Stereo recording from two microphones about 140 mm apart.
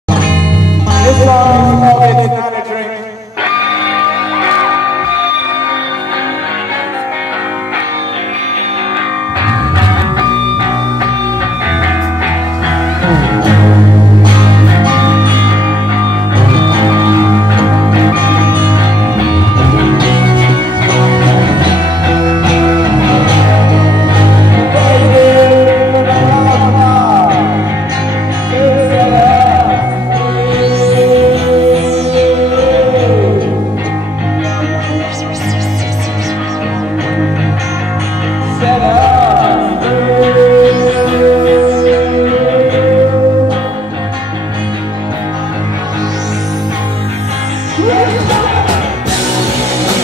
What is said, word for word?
This song is called It's Not a Drink.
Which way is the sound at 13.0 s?
30° right (ahead or behind).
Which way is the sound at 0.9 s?
30° right (ahead or behind).